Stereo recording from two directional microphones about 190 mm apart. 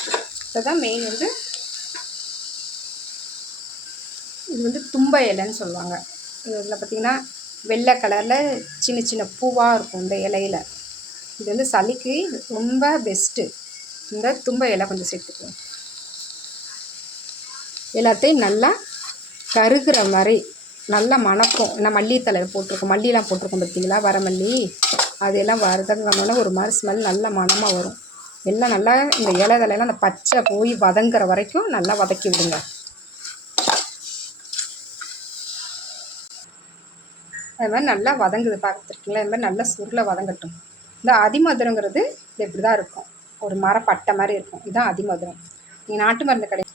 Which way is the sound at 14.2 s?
Centre (ahead or behind).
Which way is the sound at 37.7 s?
5° left (ahead or behind).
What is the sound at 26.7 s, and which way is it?
Speech, 15° left (ahead or behind).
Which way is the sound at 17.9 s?
20° left (ahead or behind).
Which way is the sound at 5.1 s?
Centre (ahead or behind).